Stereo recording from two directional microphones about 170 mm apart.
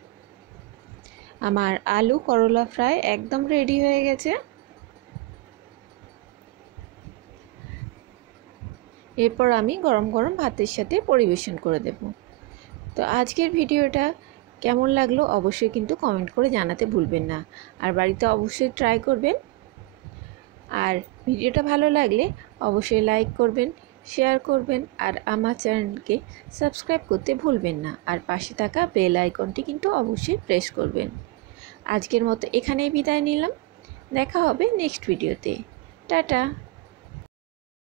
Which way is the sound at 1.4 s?
90° right.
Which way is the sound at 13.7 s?
90° right.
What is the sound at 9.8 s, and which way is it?
A woman's voice, 60° right (ahead or behind).